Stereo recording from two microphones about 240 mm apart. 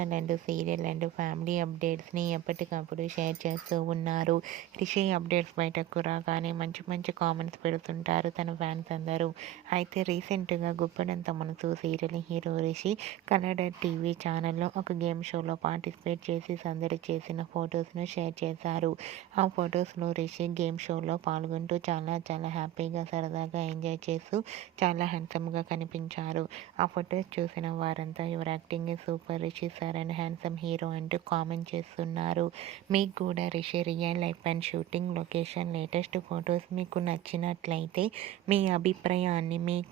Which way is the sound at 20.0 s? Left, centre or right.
Right.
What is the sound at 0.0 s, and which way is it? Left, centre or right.
Speech, right.